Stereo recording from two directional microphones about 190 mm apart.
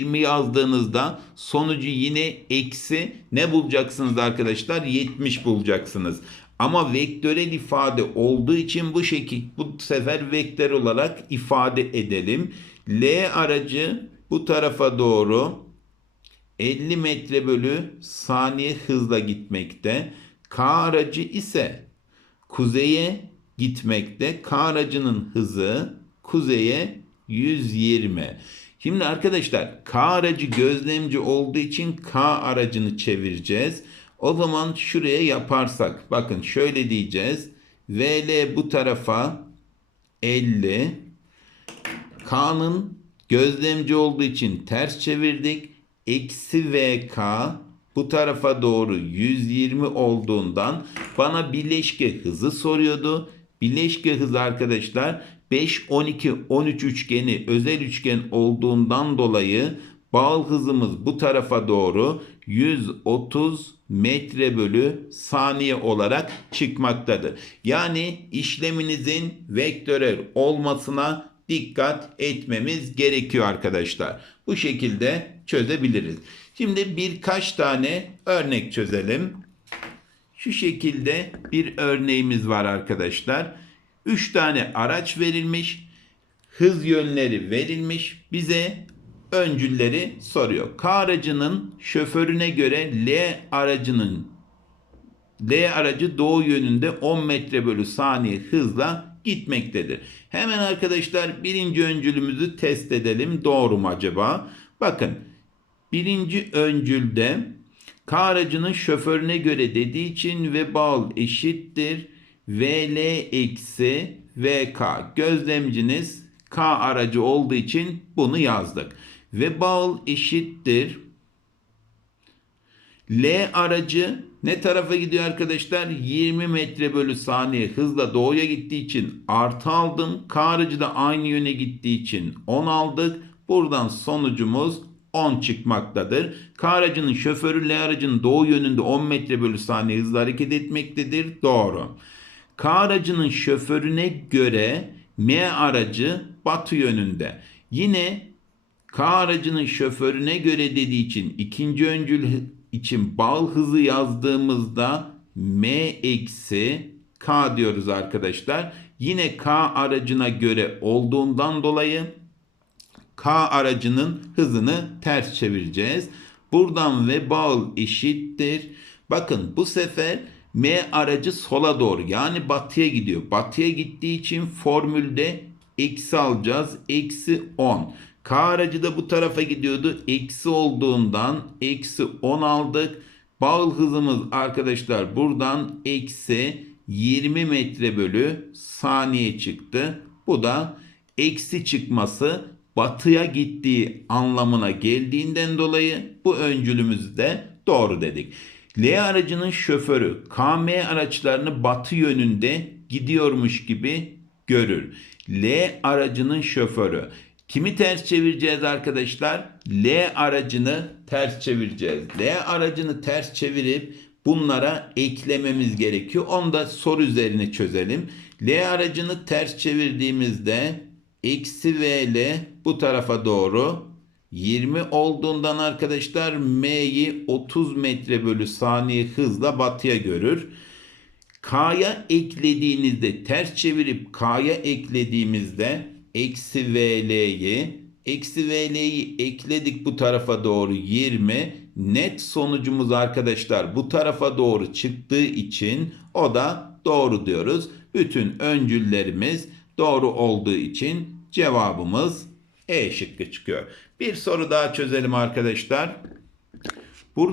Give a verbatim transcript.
yirmi yazdığınızda sonucu yine eksi ne bulacaksınız arkadaşlar? yetmiş bulacaksınız. Ama vektörel ifade olduğu için bu şekil, bu sefer vektör olarak ifade edelim. L aracı bu tarafa doğru elli metre bölü saniye hızla gitmekte. K aracı ise kuzeye gitmekte. K aracının hızı kuzeye yüz yirmi. Şimdi arkadaşlar K aracı gözlemci olduğu için K aracını çevireceğiz. O zaman şuraya yaparsak bakın şöyle diyeceğiz. V L bu tarafa elli. K'nın gözlemci olduğu için ters çevirdik. Eksi V K bu tarafa doğru yüz yirmi olduğundan bana bileşke hızı soruyordu. Bileşke hızı arkadaşlar beş, on iki, on üç üçgeni özel üçgen olduğundan dolayı bağıl hızımız bu tarafa doğru yüz otuz metre bölü saniye olarak çıkmaktadır. Yani işleminizin vektörel olmasına dikkat etmemiz gerekiyor arkadaşlar. Bu şekilde çözebiliriz. Şimdi birkaç tane örnek çözelim. Şu şekilde bir örneğimiz var arkadaşlar. üç tane araç verilmiş. Hız yönleri verilmiş. Bize öncülleri soruyor. K aracının şoförüne göre L aracının L aracı doğu yönünde on metre bölü saniye hızla gitmektedir. Hemen arkadaşlar birinci öncülümüzü test edelim. Doğru mu acaba? Bakın birinci öncülde K aracının şoförüne göre dediği için V bağıl eşittir V L eksi V K. Gözlemciniz K aracı olduğu için bunu yazdık. V bağıl eşittir L aracı ne tarafa gidiyor arkadaşlar? yirmi metre bölü saniye hızla doğuya gittiği için artı aldım. K aracı da aynı yöne gittiği için on aldık. Buradan sonucumuz on çıkmaktadır. K aracının şoförü L aracının doğu yönünde on metre bölü saniye hızla hareket etmektedir. Doğru. K aracının şoförüne göre M aracı batı yönünde. Yine K aracının şoförüne göre dediği için ikinci öncül için bağıl hızı yazdığımızda M eksi K diyoruz arkadaşlar. Yine K aracına göre olduğundan dolayı K aracının hızını ters çevireceğiz. Buradan V bağıl eşittir. Bakın bu sefer M aracı sola doğru yani batıya gidiyor. Batıya gittiği için formülde eksi alacağız. Eksi on. K aracı da bu tarafa gidiyordu. Eksi olduğundan eksi on aldık. Bağıl hızımız arkadaşlar buradan eksi yirmi metre bölü saniye çıktı. Bu da eksi çıkması batıya gittiği anlamına geldiğinden dolayı bu öncülümüzü de doğru dedik. L aracının şoförü K M araçlarını batı yönünde gidiyormuş gibi görür. L aracının şoförü. Kimi ters çevireceğiz arkadaşlar? L aracını ters çevireceğiz. L aracını ters çevirip bunlara eklememiz gerekiyor. Onu da soru üzerine çözelim. L aracını ters çevirdiğimizde eksi V L bu tarafa doğru yirmi olduğundan arkadaşlar M'yi otuz metre bölü saniye hızla batıya görür. K'ya eklediğinizde ters çevirip K'ya eklediğimizde eksi V L'yi eksi V L'yi ekledik bu tarafa doğru yirmi. Net sonucumuz arkadaşlar bu tarafa doğru çıktığı için o da doğru diyoruz. Bütün öncüllerimiz doğru olduğu için cevabımız E şıkkı çıkıyor. Bir soru daha çözelim arkadaşlar.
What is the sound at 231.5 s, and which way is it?
Speech, 10° left (ahead or behind).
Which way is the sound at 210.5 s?
10° left (ahead or behind).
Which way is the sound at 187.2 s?
10° left (ahead or behind).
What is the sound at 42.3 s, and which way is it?
A man's voice, 15° left (ahead or behind).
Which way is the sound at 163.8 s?
Centre (ahead or behind).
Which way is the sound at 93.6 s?
10° left (ahead or behind).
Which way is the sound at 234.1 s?
15° left (ahead or behind).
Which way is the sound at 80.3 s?
10° left (ahead or behind).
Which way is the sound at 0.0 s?
5° left (ahead or behind).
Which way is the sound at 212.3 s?
15° left (ahead or behind).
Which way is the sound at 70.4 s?
5° right (ahead or behind).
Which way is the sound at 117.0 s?
5° left (ahead or behind).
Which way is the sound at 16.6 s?
15° left (ahead or behind).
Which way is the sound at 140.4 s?
10° left (ahead or behind).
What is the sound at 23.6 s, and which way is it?
A man's voice, 15° left (ahead or behind).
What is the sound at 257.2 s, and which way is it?
Speech, 5° left (ahead or behind).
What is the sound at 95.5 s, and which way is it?
A man's voice, 10° left (ahead or behind).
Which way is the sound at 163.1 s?
5° left (ahead or behind).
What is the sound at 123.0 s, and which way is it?
A man's voice, 10° left (ahead or behind).